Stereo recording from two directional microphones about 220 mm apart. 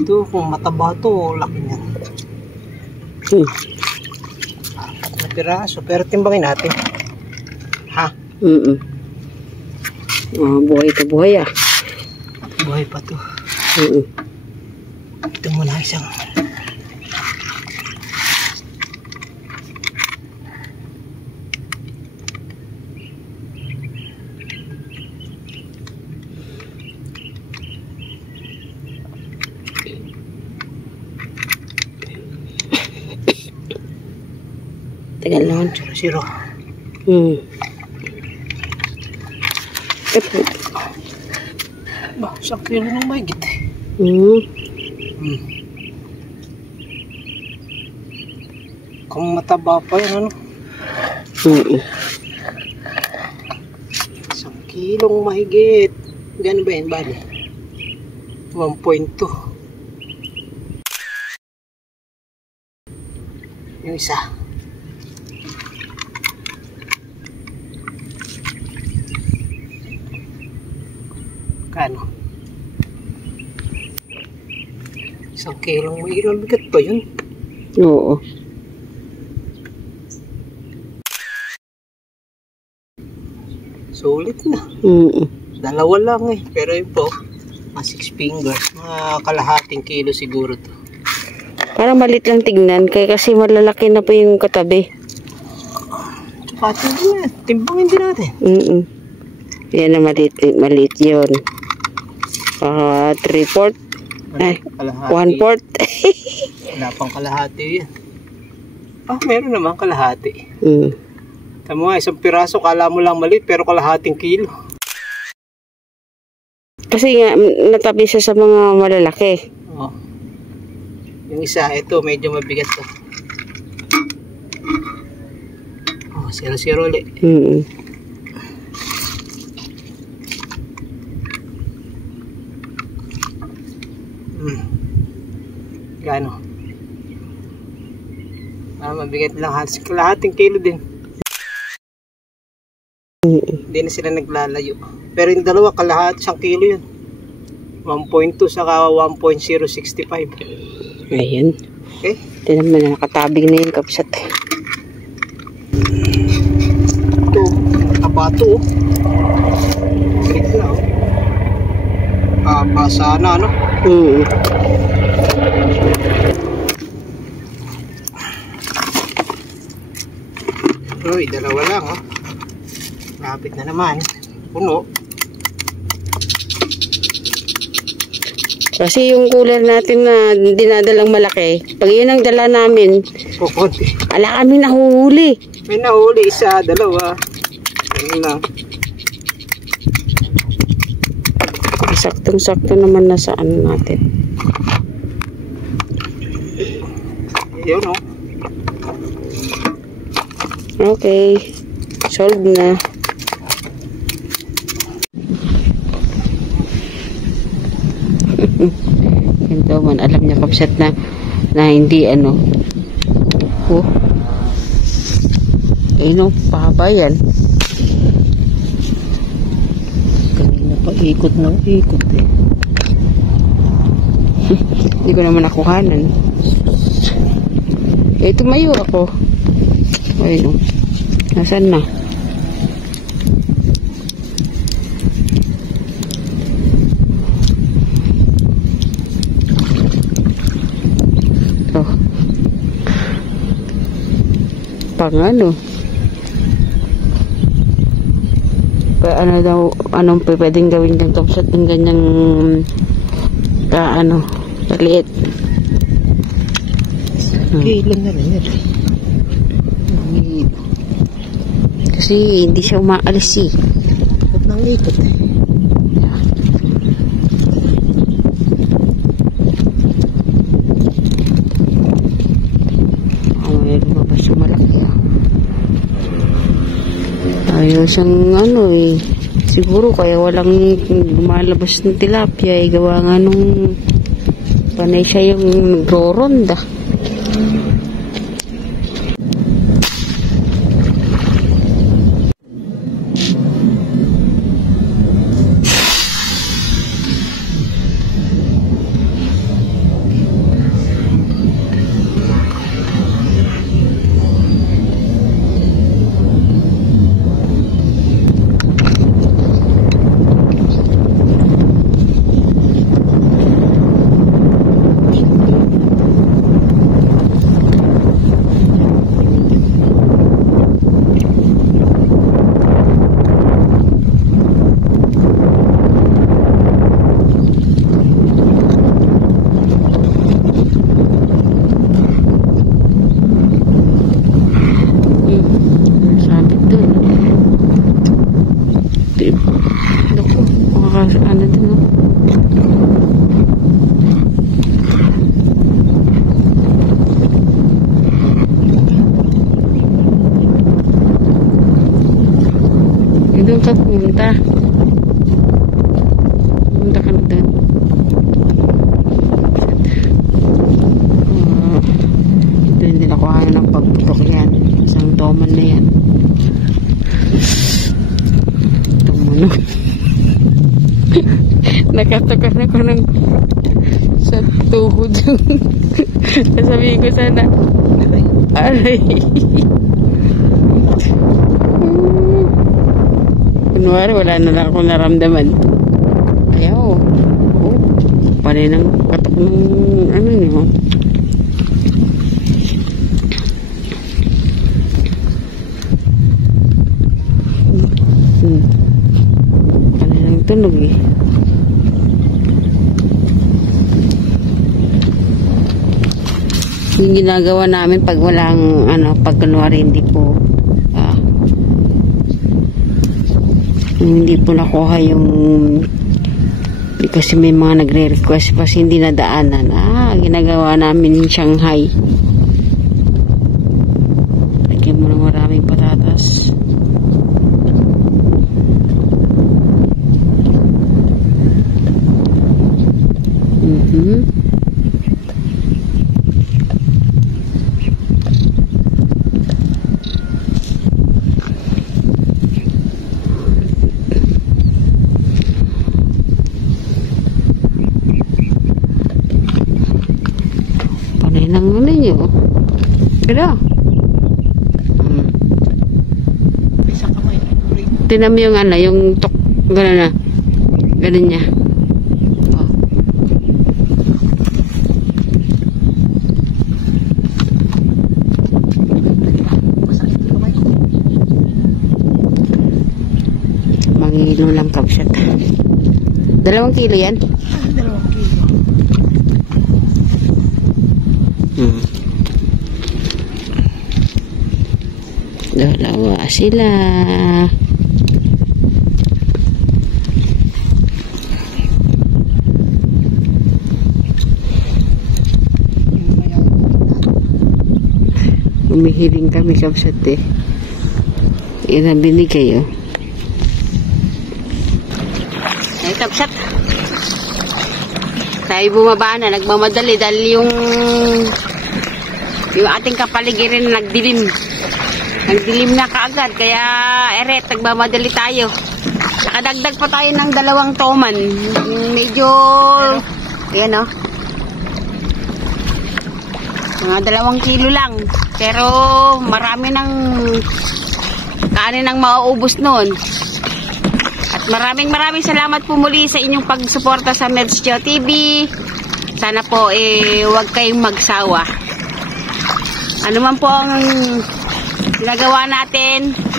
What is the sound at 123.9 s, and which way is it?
Tick-tock, 10° left (ahead or behind).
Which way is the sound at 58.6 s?
Centre (ahead or behind).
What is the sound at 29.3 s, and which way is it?
Biting, 10° right (ahead or behind).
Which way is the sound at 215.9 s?
15° left (ahead or behind).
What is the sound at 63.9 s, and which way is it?
Speech, 5° right (ahead or behind).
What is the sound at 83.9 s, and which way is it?
Speech, 5° right (ahead or behind).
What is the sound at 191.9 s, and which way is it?
Speech, 15° right (ahead or behind).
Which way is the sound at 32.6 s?
Centre (ahead or behind).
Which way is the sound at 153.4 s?
15° left (ahead or behind).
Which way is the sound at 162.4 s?
Centre (ahead or behind).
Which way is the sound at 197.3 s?
Centre (ahead or behind).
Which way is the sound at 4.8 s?
10° right (ahead or behind).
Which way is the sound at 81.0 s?
Centre (ahead or behind).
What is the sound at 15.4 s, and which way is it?
Speech, 10° right (ahead or behind).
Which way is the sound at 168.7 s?
5° left (ahead or behind).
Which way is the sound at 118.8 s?
15° right (ahead or behind).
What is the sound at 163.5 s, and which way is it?
Vehicle, 35° right (ahead or behind).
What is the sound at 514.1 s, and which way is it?
Speech, 15° left (ahead or behind).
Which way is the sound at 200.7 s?
15° right (ahead or behind).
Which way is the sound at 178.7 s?
20° right (ahead or behind).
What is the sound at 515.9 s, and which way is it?
Speech, 10° right (ahead or behind).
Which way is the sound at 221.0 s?
5° right (ahead or behind).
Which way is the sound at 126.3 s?
Centre (ahead or behind).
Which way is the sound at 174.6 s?
Centre (ahead or behind).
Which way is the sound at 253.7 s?
15° left (ahead or behind).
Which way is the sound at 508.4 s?
5° right (ahead or behind).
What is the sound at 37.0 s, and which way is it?
Speech, 10° left (ahead or behind).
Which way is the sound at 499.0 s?
15° left (ahead or behind).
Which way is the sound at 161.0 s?
35° right (ahead or behind).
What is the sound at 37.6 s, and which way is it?
Chewing, 5° right (ahead or behind).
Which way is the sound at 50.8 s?
20° right (ahead or behind).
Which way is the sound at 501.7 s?
30° left (ahead or behind).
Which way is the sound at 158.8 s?
30° right (ahead or behind).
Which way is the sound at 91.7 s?
15° right (ahead or behind).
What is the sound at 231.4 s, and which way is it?
Speech, 10° left (ahead or behind).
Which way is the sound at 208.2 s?
5° left (ahead or behind).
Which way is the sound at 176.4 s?
50° left (ahead or behind).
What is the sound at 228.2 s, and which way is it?
Speech, 15° left (ahead or behind).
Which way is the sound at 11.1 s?
5° left (ahead or behind).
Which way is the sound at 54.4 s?
Centre (ahead or behind).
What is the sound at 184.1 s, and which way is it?
Speech, 15° right (ahead or behind).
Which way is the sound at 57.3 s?
45° right (ahead or behind).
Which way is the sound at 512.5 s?
5° right (ahead or behind).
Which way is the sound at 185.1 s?
15° right (ahead or behind).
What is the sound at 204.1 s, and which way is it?
Scissors, centre (ahead or behind).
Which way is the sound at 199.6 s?
Centre (ahead or behind).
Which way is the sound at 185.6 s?
5° left (ahead or behind).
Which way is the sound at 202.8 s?
Centre (ahead or behind).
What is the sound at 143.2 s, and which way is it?
Speech, centre (ahead or behind).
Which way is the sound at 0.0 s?
5° right (ahead or behind).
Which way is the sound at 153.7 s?
Centre (ahead or behind).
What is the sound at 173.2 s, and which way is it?
Speech, 5° right (ahead or behind).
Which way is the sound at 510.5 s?
15° left (ahead or behind).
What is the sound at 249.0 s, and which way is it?
Speech, 5° left (ahead or behind).